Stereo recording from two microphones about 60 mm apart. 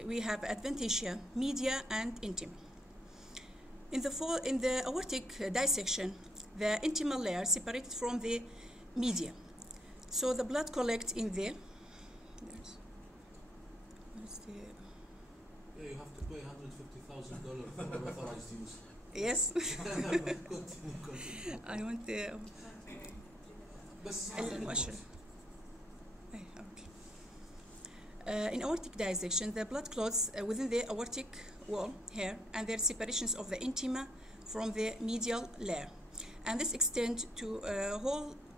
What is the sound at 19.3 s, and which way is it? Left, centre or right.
A woman's voice, centre.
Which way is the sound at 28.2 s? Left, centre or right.
Centre.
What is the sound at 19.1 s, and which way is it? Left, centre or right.
Speech, centre.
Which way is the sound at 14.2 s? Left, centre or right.
Centre.